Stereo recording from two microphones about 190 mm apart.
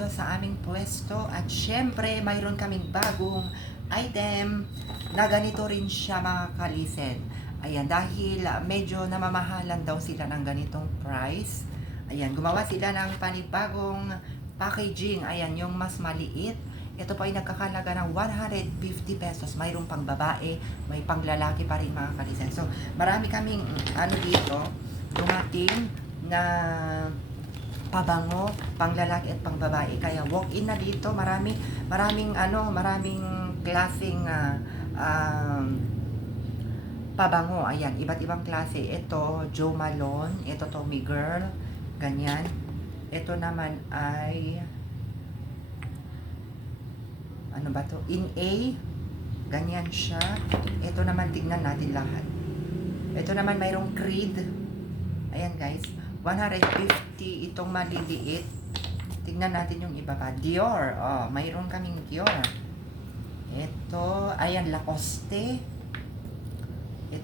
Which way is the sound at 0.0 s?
15° left (ahead or behind).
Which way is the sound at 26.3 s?
20° left (ahead or behind).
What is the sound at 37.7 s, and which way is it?
Speech, 20° left (ahead or behind).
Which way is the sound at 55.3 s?
20° left (ahead or behind).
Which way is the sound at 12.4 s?
20° left (ahead or behind).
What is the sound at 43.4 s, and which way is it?
Speech, 20° left (ahead or behind).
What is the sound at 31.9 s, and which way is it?
Speech, 15° left (ahead or behind).